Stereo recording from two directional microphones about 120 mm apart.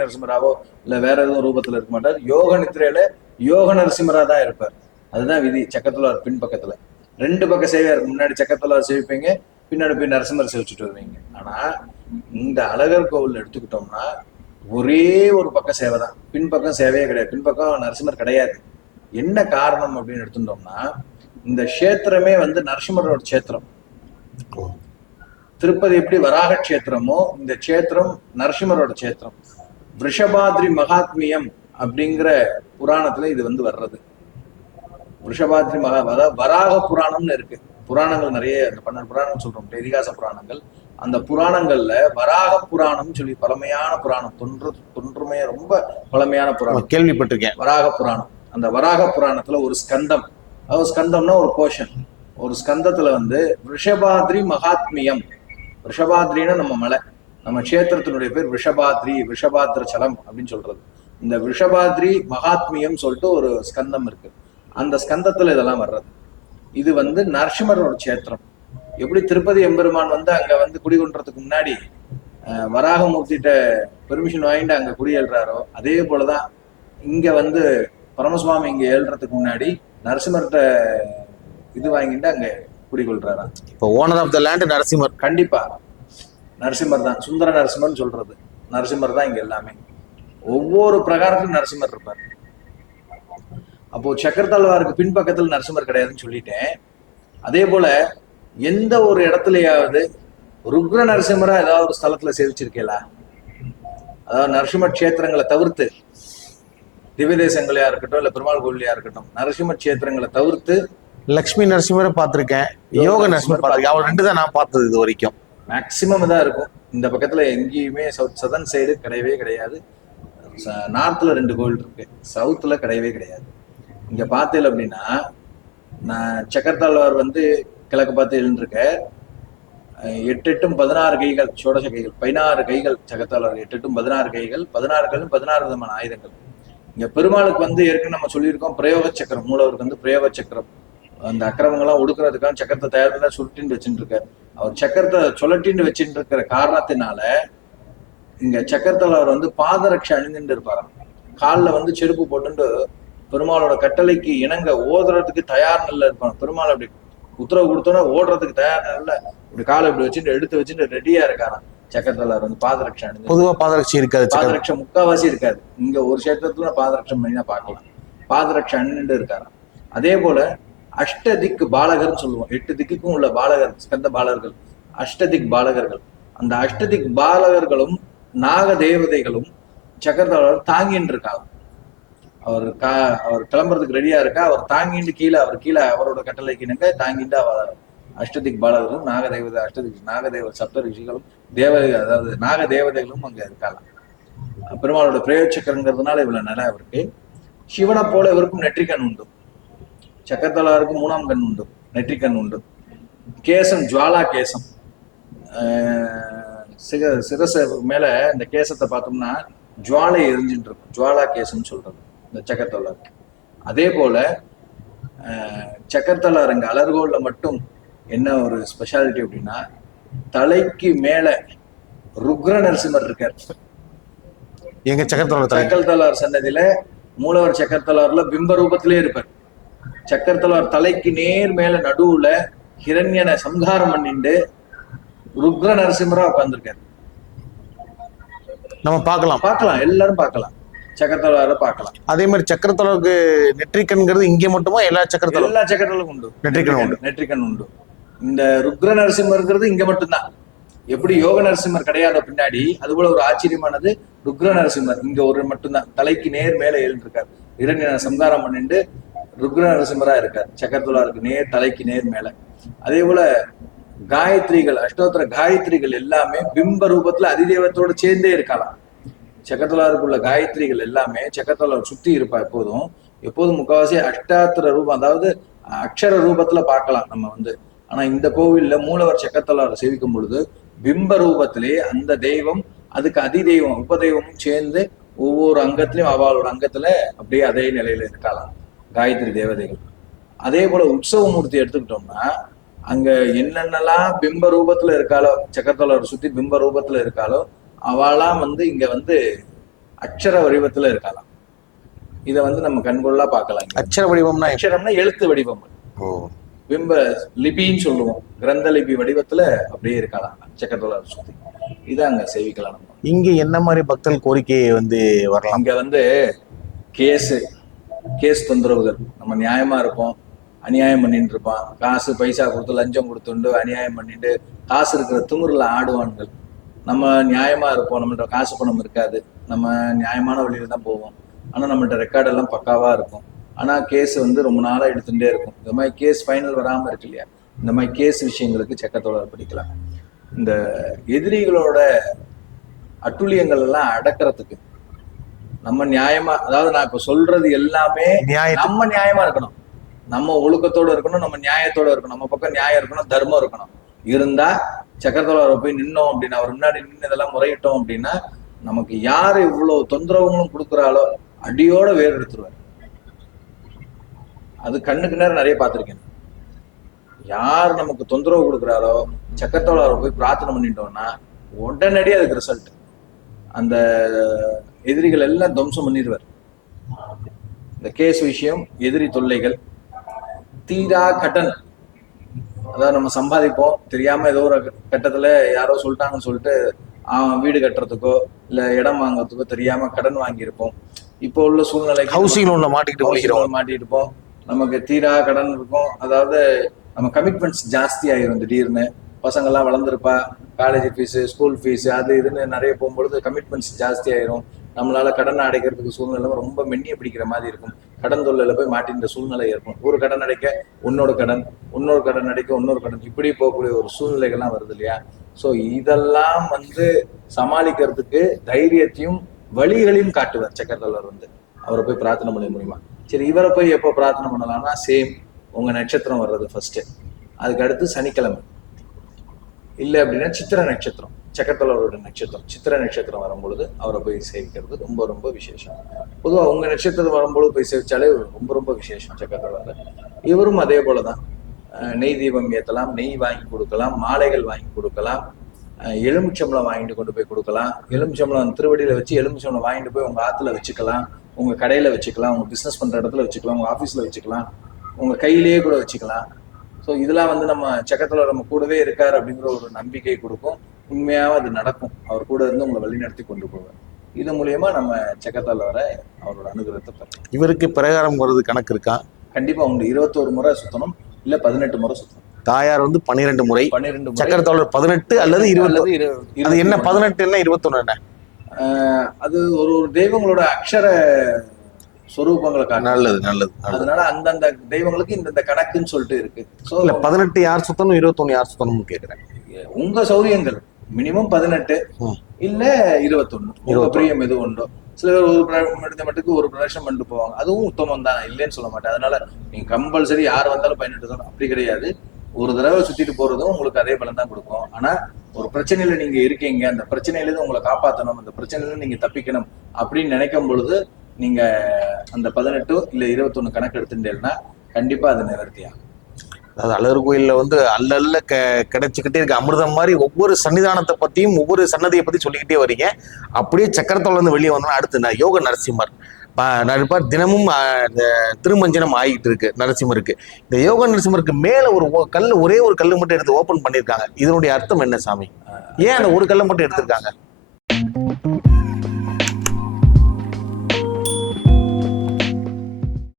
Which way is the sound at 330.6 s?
25° left (ahead or behind).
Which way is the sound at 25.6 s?
15° left (ahead or behind).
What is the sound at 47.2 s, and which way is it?
A man's voice, 15° left (ahead or behind).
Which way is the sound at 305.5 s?
25° left (ahead or behind).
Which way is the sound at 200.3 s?
15° left (ahead or behind).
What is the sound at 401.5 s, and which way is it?
A man's voice, 15° left (ahead or behind).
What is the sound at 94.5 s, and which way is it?
A man's voice, 15° left (ahead or behind).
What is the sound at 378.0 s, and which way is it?
A man's voice, 15° left (ahead or behind).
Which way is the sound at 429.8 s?
15° left (ahead or behind).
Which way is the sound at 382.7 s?
15° left (ahead or behind).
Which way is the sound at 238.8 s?
20° left (ahead or behind).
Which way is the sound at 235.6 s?
10° left (ahead or behind).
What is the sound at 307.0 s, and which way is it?
A man's voice, 15° left (ahead or behind).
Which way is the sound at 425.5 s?
15° left (ahead or behind).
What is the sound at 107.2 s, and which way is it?
A man's voice, 15° left (ahead or behind).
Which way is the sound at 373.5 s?
15° left (ahead or behind).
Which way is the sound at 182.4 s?
20° left (ahead or behind).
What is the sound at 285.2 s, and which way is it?
A man's voice, 25° left (ahead or behind).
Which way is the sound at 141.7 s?
15° left (ahead or behind).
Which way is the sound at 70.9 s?
20° left (ahead or behind).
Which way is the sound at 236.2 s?
15° left (ahead or behind).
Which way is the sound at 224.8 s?
10° left (ahead or behind).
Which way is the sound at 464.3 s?
15° left (ahead or behind).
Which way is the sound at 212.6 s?
20° left (ahead or behind).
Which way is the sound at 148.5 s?
15° left (ahead or behind).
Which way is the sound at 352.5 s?
15° left (ahead or behind).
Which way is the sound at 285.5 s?
15° left (ahead or behind).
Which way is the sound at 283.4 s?
15° left (ahead or behind).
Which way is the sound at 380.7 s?
10° left (ahead or behind).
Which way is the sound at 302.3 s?
20° left (ahead or behind).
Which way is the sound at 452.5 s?
10° left (ahead or behind).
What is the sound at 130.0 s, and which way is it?
A man's voice, 15° left (ahead or behind).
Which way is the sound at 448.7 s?
15° left (ahead or behind).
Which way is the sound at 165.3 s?
15° left (ahead or behind).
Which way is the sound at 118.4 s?
10° left (ahead or behind).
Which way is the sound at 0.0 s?
20° left (ahead or behind).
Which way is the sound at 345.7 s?
15° left (ahead or behind).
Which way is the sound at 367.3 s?
15° left (ahead or behind).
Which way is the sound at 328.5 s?
25° left (ahead or behind).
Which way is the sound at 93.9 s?
20° left (ahead or behind).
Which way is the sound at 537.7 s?
Centre (ahead or behind).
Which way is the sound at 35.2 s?
15° left (ahead or behind).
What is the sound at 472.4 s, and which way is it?
A man's voice, 15° left (ahead or behind).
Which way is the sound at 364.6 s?
20° left (ahead or behind).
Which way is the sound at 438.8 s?
10° left (ahead or behind).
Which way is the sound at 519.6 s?
15° left (ahead or behind).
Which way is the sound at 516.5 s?
20° left (ahead or behind).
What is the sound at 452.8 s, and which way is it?
A man's voice, 20° left (ahead or behind).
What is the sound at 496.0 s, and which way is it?
Speech, 15° left (ahead or behind).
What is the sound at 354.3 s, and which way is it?
A man's voice, 15° left (ahead or behind).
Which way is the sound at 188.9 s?
15° left (ahead or behind).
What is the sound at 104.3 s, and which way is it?
A man's voice, 15° left (ahead or behind).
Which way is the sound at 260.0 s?
15° left (ahead or behind).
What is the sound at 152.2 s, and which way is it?
A man's voice, 25° left (ahead or behind).